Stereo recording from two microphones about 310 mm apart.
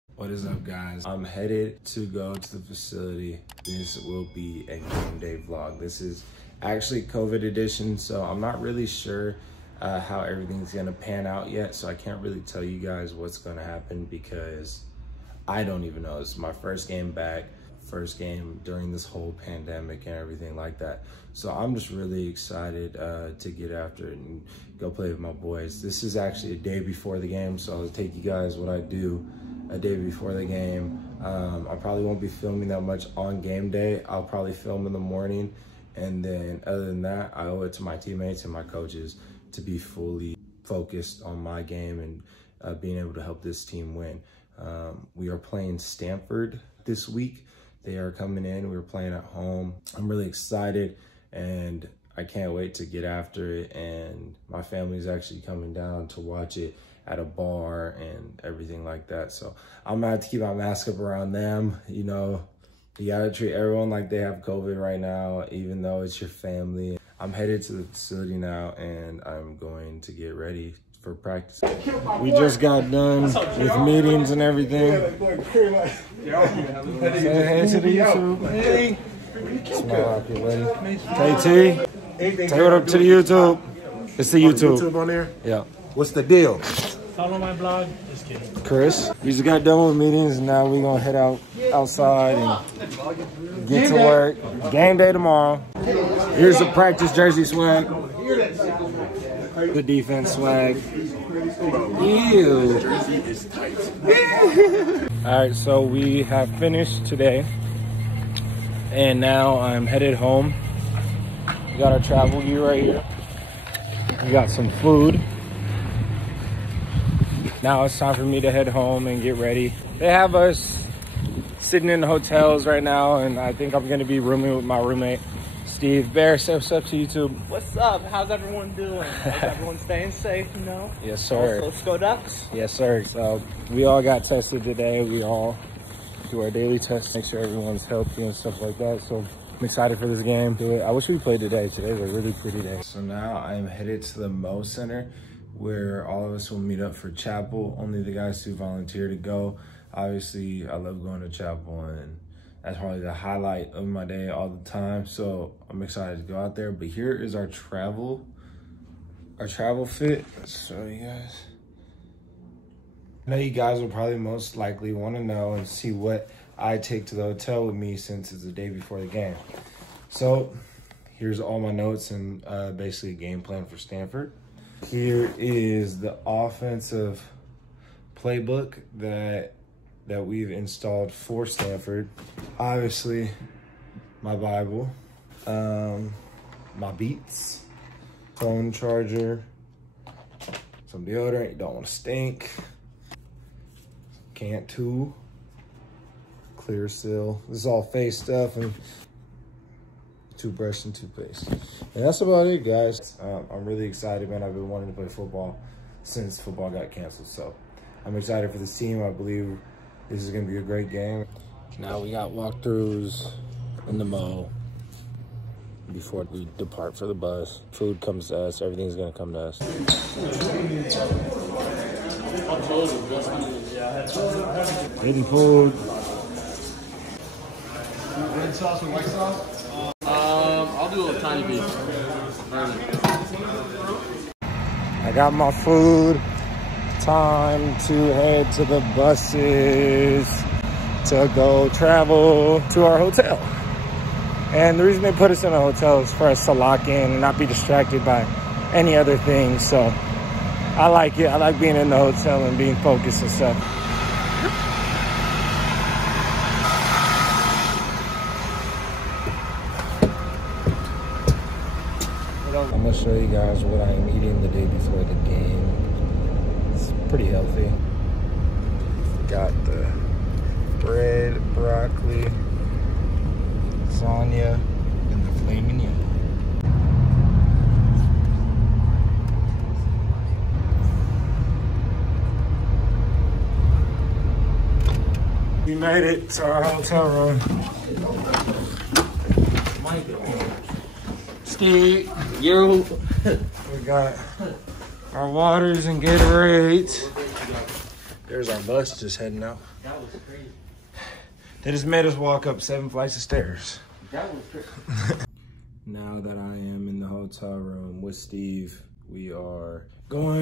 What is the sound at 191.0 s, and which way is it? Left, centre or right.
Speech, centre.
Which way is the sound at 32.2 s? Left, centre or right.
Centre.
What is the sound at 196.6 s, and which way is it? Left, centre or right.
Speech, centre.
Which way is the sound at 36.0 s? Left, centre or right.
Centre.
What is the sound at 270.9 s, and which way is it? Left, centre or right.
Speech, centre.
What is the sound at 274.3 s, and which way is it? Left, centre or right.
Speech, centre.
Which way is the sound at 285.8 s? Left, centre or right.
Centre.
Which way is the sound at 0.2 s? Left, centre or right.
Centre.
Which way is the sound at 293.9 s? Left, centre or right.
Centre.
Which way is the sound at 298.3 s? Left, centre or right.
Centre.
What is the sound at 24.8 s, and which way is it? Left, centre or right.
Speech, centre.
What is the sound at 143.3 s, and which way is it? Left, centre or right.
Speech, centre.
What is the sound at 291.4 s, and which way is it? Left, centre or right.
Speech, centre.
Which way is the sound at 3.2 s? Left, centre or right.
Centre.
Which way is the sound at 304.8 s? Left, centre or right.
Centre.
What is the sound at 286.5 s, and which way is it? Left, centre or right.
Speech, centre.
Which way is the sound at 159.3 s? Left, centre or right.
Centre.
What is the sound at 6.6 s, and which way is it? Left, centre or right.
Speech, centre.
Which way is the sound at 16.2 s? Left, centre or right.
Centre.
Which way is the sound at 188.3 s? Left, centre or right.
Centre.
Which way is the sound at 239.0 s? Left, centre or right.
Centre.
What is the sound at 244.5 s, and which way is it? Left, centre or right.
Speech, centre.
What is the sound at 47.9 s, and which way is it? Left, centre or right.
Speech, centre.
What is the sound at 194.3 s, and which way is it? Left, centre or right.
Speech, centre.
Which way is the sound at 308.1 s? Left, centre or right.
Centre.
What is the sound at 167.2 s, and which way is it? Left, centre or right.
Speech, centre.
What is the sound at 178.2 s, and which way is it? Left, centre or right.
Speech, centre.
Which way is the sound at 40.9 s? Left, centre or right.
Centre.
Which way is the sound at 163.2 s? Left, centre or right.
Centre.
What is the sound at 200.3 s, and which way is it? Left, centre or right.
Speech, centre.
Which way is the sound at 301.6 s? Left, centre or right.
Centre.